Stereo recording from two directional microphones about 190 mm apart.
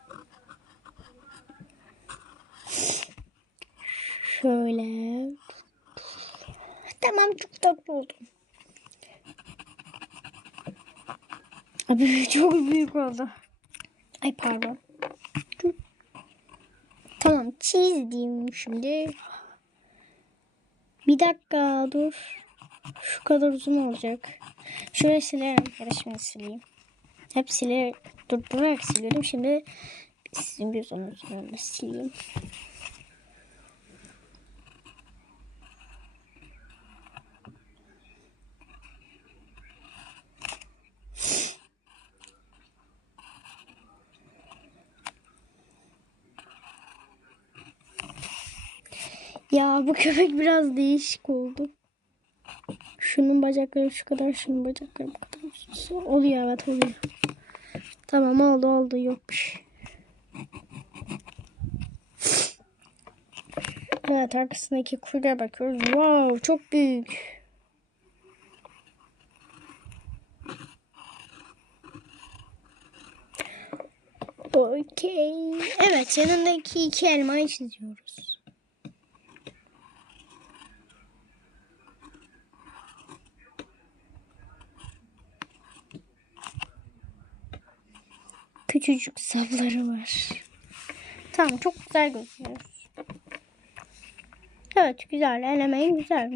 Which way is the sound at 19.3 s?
45° right (ahead or behind).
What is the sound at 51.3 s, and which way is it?
Speech, 40° right (ahead or behind).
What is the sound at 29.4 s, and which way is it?
Speech, 50° right (ahead or behind).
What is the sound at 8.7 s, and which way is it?
Pig, 40° right (ahead or behind).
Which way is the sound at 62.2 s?
55° right (ahead or behind).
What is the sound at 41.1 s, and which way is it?
Sneeze, 40° right (ahead or behind).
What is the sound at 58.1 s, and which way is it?
Speech, 55° right (ahead or behind).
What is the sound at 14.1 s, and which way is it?
A woman's voice, 35° right (ahead or behind).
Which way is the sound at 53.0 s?
40° right (ahead or behind).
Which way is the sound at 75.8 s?
80° right.